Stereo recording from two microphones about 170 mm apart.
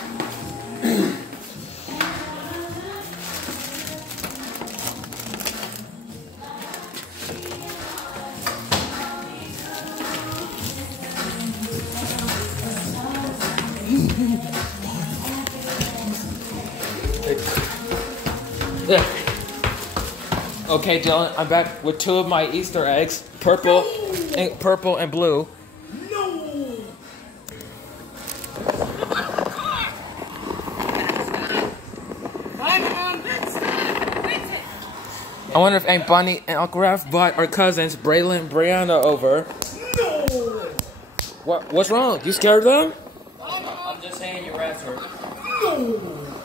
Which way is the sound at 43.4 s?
25° right (ahead or behind).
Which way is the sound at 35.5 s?
25° left (ahead or behind).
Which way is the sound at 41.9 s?
20° left (ahead or behind).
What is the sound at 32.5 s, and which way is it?
Vehicle, 15° right (ahead or behind).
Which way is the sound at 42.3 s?
45° left (ahead or behind).